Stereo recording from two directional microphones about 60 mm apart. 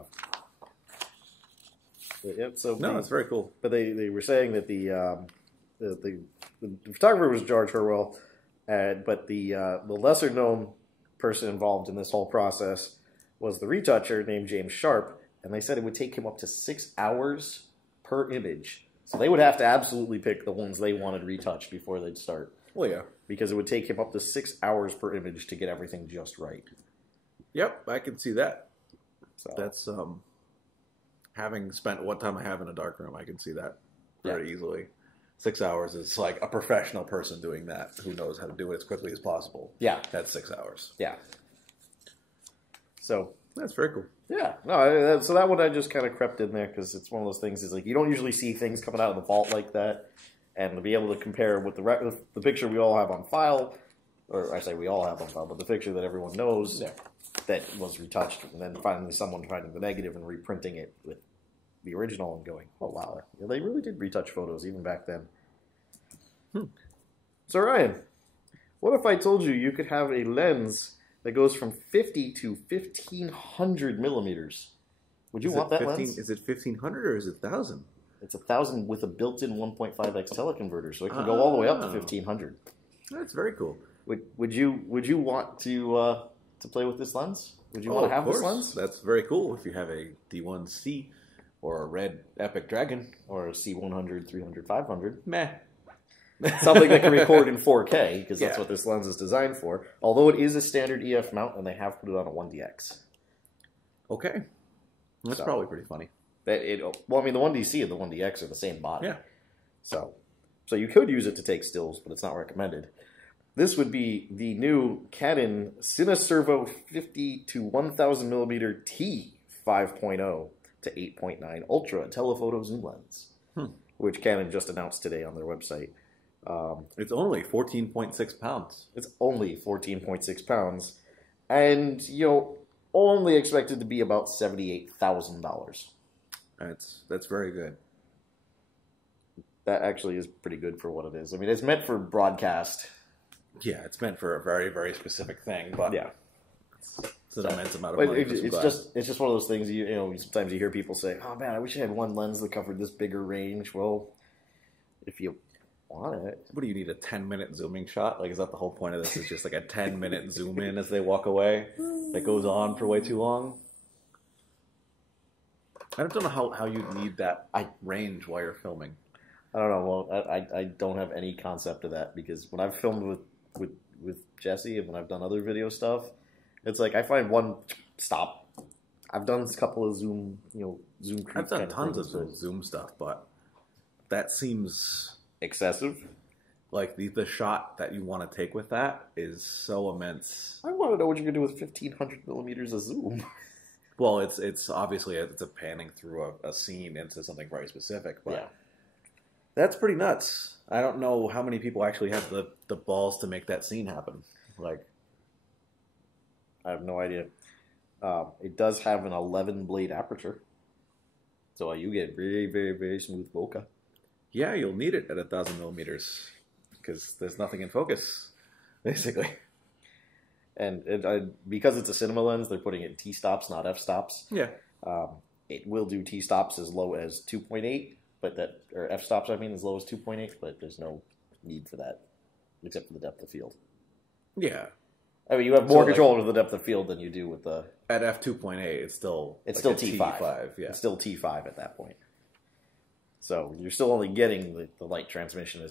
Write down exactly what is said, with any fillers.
Yep. So no, the, it's very cool. But they, they were saying that the um, the, the the photographer was George Hurwell, uh, but the uh, the lesser known person involved in this whole process was the retoucher named James Sharp, and they said it would take him up to six hours per image. So they would have to absolutely pick the ones they wanted retouched before they'd start. Well, yeah, because it would take him up to six hours per image to get everything just right. Yep, I can see that. So that's um. Having spent what time I have in a darkroom, I can see that very yeah. easily. Six hours is like a professional person doing that who knows how to do it as quickly as possible. Yeah. That's six hours. Yeah. So that's very cool. Yeah. No, so that one I just kind of crept in there because it's one of those things is like you don't usually see things coming out of the vault like that. And to be able to compare with the, the picture we all have on file, or I say we all have on file, but the picture that everyone knows. Yeah. That was retouched, and then finally someone finding the negative and reprinting it with the original and going, oh, wow, yeah, they really did retouch photos even back then. Hmm. So, Ryan, what if I told you you could have a lens that goes from fifty to fifteen hundred millimeters? Would you is want that fifteen, lens? Is it fifteen hundred or is it one thousand? It's one thousand with a built-in one point five x teleconverter, so it can oh. go all the way up to fifteen hundred. That's very cool. Would, would, you, would you want to... Uh, to play with this lens? Would you oh, want to have this lens? That's very cool if you have a D one C or a red Epic Dragon or a C one hundred, three hundred, five hundred. Meh. Something that can record in four K because that's yeah. what this lens is designed for. Although it is a standard E F mount and they have put it on a one D X. Okay. That's so, probably pretty funny. That it, well, I mean, the one D C and the one D X are the same body. Yeah. So, so you could use it to take stills, but it's not recommended. This would be the new Canon Cineservo fifty to one thousand millimeter T five point oh to eight point nine Ultra telephoto zoom lens, hmm. which Canon just announced today on their website. Um, it's only fourteen point six pounds. It's only fourteen point six pounds, and you know, only expected to be about seventy-eight thousand dollars. That's that's very good. That actually is pretty good for what it is. I mean, it's meant for broadcast. Yeah, it's meant for a very, very specific thing, but yeah, it's, it's an immense amount of money. It, it's just, it's just one of those things. You, you know, sometimes you hear people say, "Oh man, I wish I had one lens that covered this bigger range." Well, if you want it, what do you need? A ten-minute zooming shot? Like, is that the whole point of this? Is just like a ten-minute zoom in as they walk away that goes on for way too long? I don't know how how you need that I, range while you're filming. I don't know. Well, I I don't have any concept of that because when I've filmed with with with Jesse and when I've done other video stuff, it's like I find one stop. I've done a couple of zoom, you know, zoom. I've done tons of zoom, zoom stuff, but that seems excessive. Like the the shot that you want to take with that is so immense. I want to know what you're gonna do with fifteen hundred millimeters of zoom. Well, it's it's obviously a, it's a panning through a, a scene into something very specific, but. Yeah. That's pretty nuts. I don't know how many people actually have the, the balls to make that scene happen. Like, I have no idea. Um, it does have an eleven blade aperture, so you get very, very, very smooth bokeh. Yeah, you'll need it at a thousand millimeters because there's nothing in focus, basically. And it, I, because it's a cinema lens, they're putting it in T-stops, not f-stops. Yeah. Um, it will do T-stops as low as two point eight. But that, or f-stops, I mean, as low as two point eight, but there's no need for that, except for the depth of field. Yeah. I mean, you have more so control like, over the depth of field than you do with the... At f two point eight, it's still... It's like still T five. T five, yeah. It's still T five at that point. So, you're still only getting the, the light transmission as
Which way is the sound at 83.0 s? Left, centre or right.
Right.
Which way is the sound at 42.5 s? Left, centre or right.
Centre.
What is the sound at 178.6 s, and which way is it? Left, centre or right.
Music, left.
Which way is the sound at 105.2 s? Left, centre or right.
Right.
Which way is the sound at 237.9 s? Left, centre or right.
Right.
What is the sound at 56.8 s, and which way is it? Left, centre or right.
Computer keyboard, right.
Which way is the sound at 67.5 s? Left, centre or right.
Left.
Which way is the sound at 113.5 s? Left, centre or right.
Left.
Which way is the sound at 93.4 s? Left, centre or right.
Left.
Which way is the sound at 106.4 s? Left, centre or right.
Left.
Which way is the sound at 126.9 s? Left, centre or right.
Right.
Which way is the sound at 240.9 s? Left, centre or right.
Left.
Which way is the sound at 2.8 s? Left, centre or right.
Right.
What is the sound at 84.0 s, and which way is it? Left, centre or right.
Speech, left.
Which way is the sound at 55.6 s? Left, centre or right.
Left.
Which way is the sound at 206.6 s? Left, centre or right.
Left.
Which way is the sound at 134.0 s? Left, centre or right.
Left.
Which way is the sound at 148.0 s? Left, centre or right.
Left.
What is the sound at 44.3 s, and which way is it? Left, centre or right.
Speech, left.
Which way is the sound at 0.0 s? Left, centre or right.
Right.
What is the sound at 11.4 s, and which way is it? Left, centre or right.
Speech, centre.